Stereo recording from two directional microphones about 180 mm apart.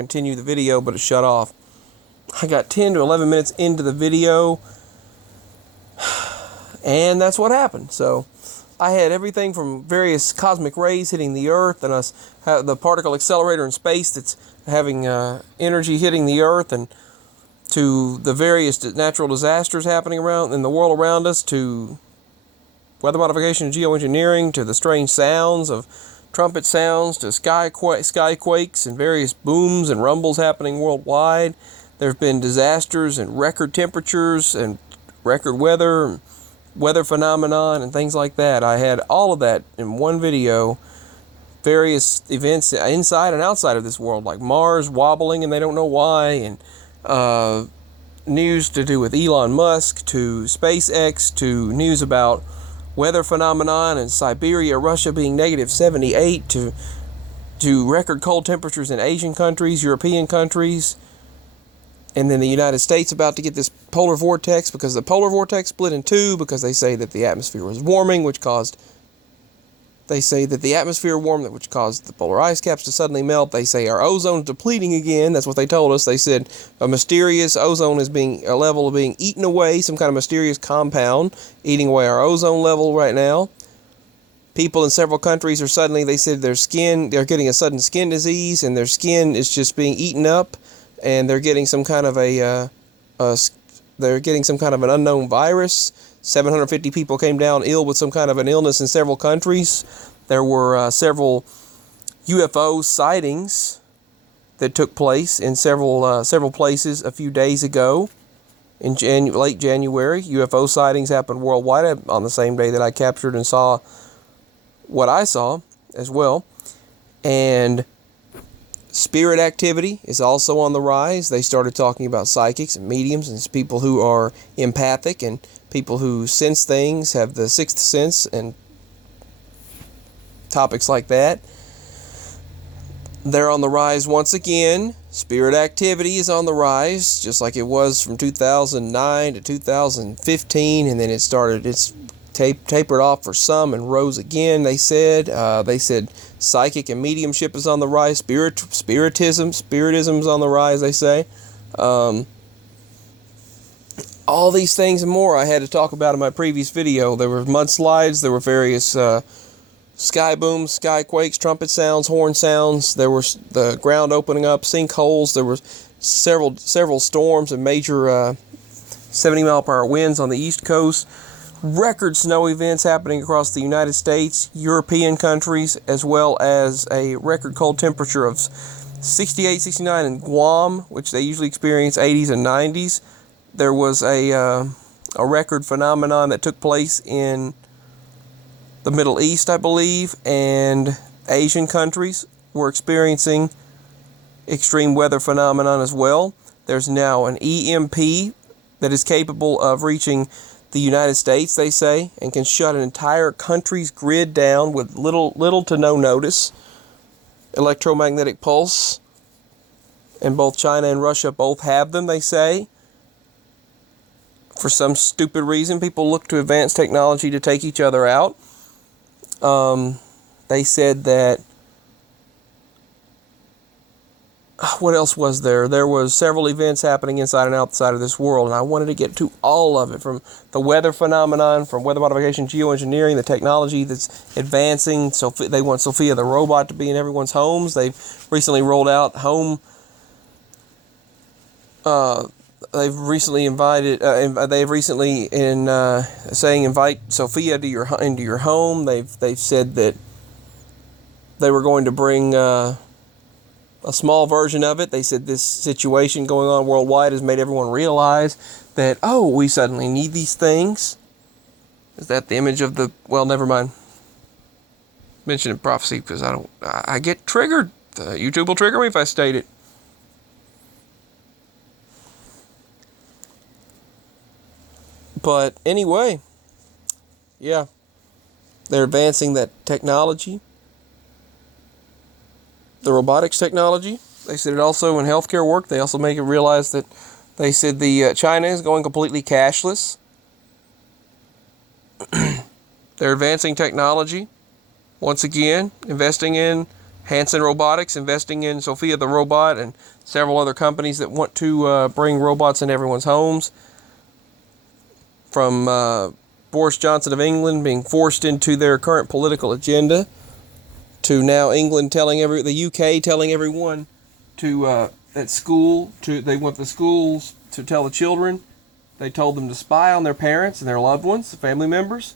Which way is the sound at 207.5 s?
35° right (ahead or behind).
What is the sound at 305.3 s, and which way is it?
Speech, 10° right (ahead or behind).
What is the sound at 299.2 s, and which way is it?
Speech, 15° right (ahead or behind).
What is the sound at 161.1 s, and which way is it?
Speech, 20° right (ahead or behind).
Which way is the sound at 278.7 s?
30° right (ahead or behind).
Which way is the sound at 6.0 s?
30° right (ahead or behind).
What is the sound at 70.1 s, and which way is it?
Speech, 15° right (ahead or behind).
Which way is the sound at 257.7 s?
5° right (ahead or behind).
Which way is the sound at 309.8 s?
30° right (ahead or behind).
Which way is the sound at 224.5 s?
20° right (ahead or behind).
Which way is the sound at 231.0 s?
25° right (ahead or behind).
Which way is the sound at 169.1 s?
5° right (ahead or behind).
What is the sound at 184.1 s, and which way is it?
Speech, 20° right (ahead or behind).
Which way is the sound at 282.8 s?
30° right (ahead or behind).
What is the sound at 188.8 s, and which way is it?
Speech, 20° right (ahead or behind).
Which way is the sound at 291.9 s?
10° right (ahead or behind).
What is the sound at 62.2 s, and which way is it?
Speech, 30° right (ahead or behind).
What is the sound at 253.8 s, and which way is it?
Speech, 30° right (ahead or behind).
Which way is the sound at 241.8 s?
20° right (ahead or behind).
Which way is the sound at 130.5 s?
20° right (ahead or behind).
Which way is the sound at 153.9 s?
20° right (ahead or behind).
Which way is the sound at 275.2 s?
30° right (ahead or behind).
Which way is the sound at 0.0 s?
40° right (ahead or behind).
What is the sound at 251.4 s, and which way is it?
Speech, 30° right (ahead or behind).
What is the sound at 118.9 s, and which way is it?
Speech, 20° right (ahead or behind).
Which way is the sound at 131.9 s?
20° right (ahead or behind).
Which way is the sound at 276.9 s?
35° right (ahead or behind).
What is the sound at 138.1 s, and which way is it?
Speech, 25° right (ahead or behind).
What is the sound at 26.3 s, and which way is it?
Speech, 25° right (ahead or behind).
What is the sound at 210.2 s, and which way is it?
Speech, 35° right (ahead or behind).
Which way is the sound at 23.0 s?
30° right (ahead or behind).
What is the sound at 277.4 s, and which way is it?
Speech, 30° right (ahead or behind).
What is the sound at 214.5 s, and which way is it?
Speech, 20° right (ahead or behind).